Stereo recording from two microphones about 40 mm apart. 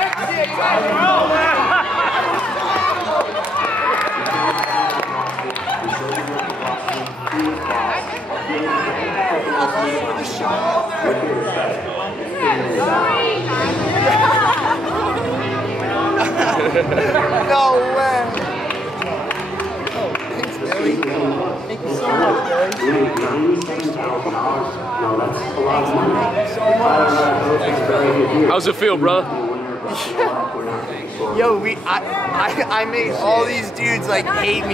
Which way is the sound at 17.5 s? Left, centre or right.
Centre.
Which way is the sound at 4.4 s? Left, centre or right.
Left.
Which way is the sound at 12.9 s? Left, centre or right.
Left.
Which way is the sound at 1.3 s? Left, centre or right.
Left.